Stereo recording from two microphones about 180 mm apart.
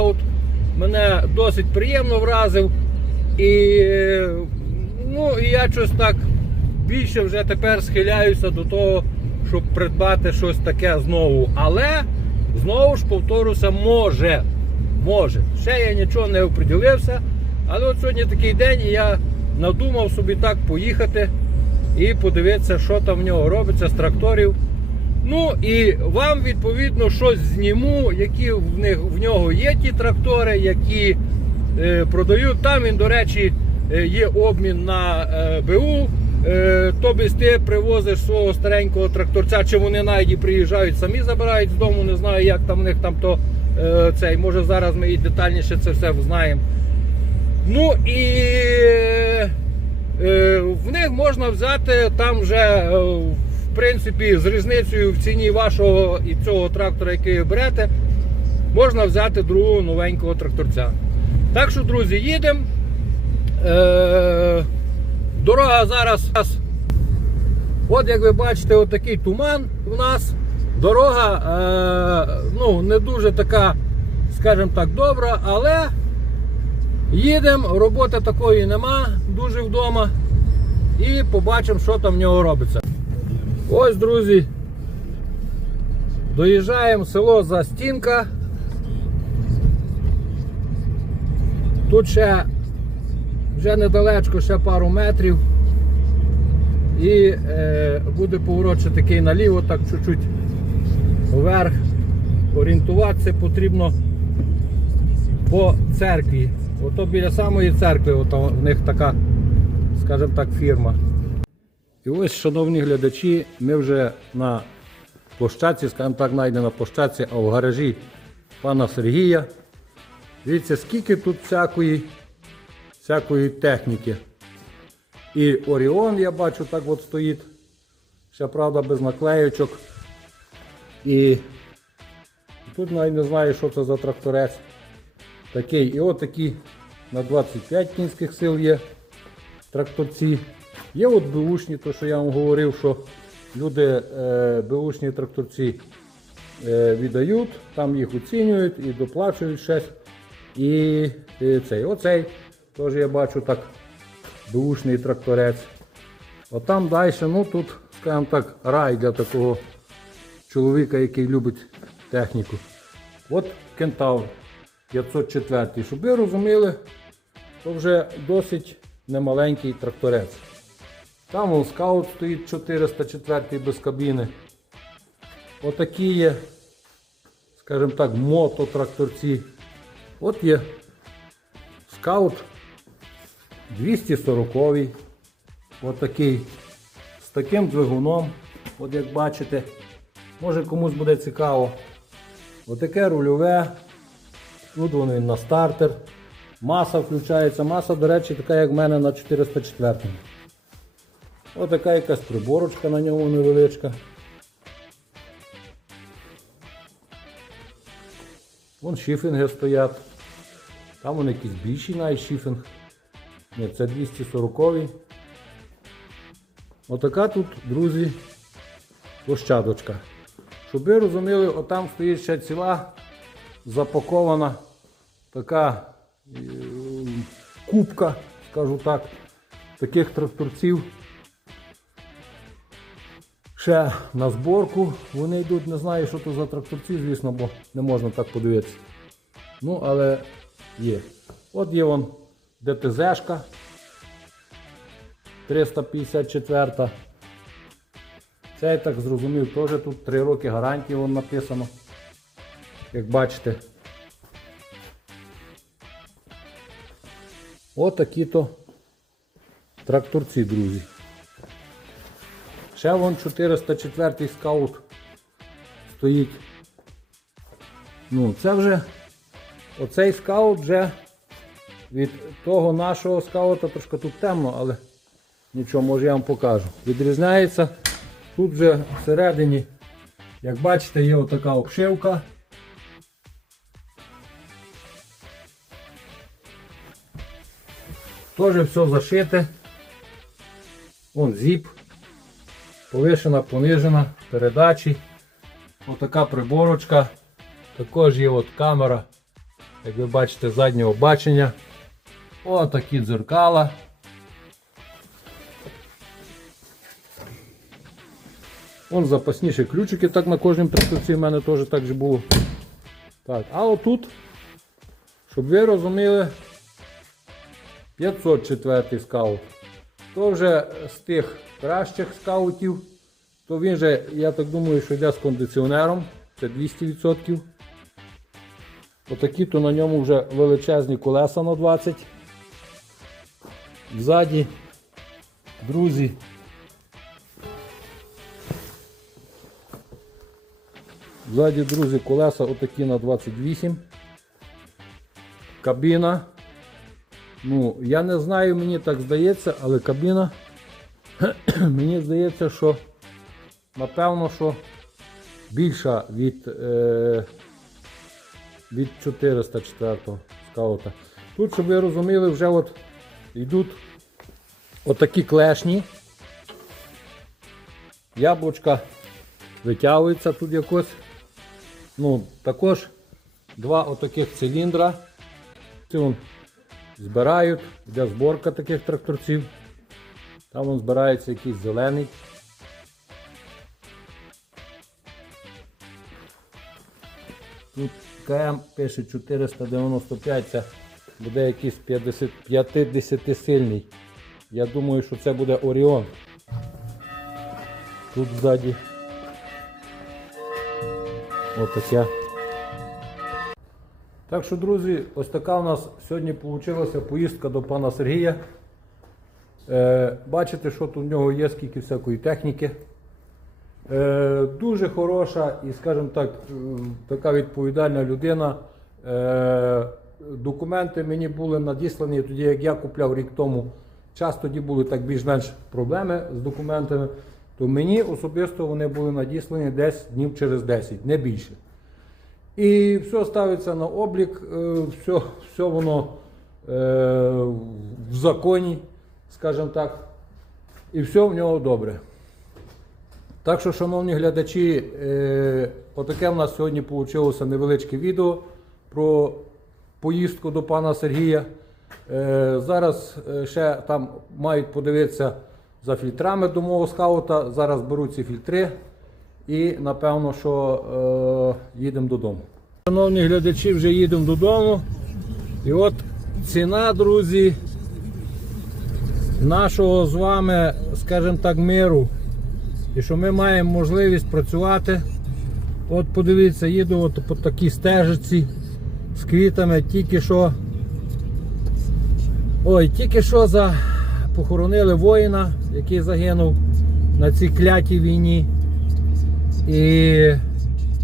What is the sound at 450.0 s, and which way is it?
A man's voice, centre (ahead or behind).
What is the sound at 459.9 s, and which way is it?
Speech, 15° right (ahead or behind).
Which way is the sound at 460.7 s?
Centre (ahead or behind).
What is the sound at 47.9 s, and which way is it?
Speech, 10° right (ahead or behind).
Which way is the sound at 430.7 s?
Centre (ahead or behind).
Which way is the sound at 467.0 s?
20° right (ahead or behind).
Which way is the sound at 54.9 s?
5° right (ahead or behind).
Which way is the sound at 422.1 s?
20° right (ahead or behind).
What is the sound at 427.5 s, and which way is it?
A man's voice, 5° left (ahead or behind).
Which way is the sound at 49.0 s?
10° right (ahead or behind).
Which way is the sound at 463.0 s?
10° left (ahead or behind).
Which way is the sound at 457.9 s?
15° right (ahead or behind).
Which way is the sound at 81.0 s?
25° right (ahead or behind).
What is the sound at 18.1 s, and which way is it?
Speech, 10° right (ahead or behind).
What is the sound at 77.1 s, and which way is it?
Speech, 20° right (ahead or behind).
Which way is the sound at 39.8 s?
Centre (ahead or behind).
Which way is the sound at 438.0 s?
5° left (ahead or behind).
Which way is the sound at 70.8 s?
25° right (ahead or behind).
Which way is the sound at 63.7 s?
5° right (ahead or behind).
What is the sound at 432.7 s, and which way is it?
A man's voice, 5° left (ahead or behind).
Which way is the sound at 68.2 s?
Centre (ahead or behind).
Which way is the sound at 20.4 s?
10° right (ahead or behind).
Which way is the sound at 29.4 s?
10° right (ahead or behind).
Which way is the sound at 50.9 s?
5° right (ahead or behind).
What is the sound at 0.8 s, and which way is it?
Speech, 10° right (ahead or behind).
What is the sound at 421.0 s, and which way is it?
A man's voice, 20° right (ahead or behind).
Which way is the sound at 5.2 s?
10° right (ahead or behind).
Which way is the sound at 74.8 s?
20° right (ahead or behind).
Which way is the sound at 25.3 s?
5° right (ahead or behind).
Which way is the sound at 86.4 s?
Centre (ahead or behind).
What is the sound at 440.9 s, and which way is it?
A man's voice, 5° left (ahead or behind).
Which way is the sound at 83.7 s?
Centre (ahead or behind).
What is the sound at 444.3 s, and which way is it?
A man's voice, centre (ahead or behind).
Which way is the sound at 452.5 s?
Centre (ahead or behind).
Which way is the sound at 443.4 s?
Centre (ahead or behind).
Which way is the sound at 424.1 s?
Centre (ahead or behind).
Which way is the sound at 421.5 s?
Centre (ahead or behind).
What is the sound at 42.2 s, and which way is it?
Speech, 10° right (ahead or behind).